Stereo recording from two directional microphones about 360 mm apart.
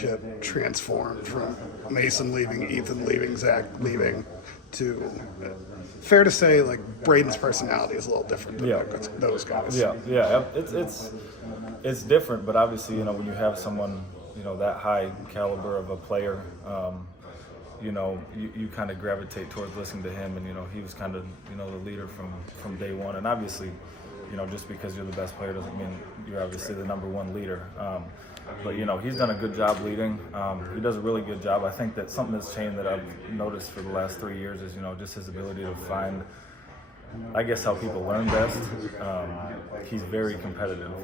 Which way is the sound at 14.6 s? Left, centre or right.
Centre.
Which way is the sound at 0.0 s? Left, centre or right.
Left.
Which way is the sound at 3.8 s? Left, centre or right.
Left.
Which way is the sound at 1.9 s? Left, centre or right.
Left.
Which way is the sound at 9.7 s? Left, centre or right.
Centre.